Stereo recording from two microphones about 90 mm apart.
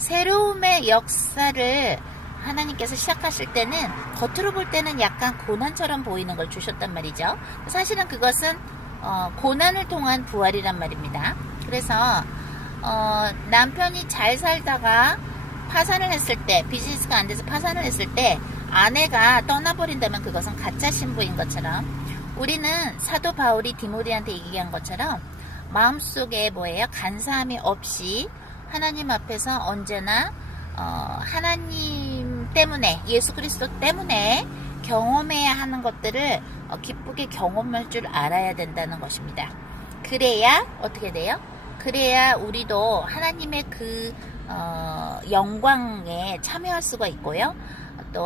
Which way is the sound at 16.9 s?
20° left (ahead or behind).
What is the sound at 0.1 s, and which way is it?
Speech, 20° left (ahead or behind).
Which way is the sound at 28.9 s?
20° left (ahead or behind).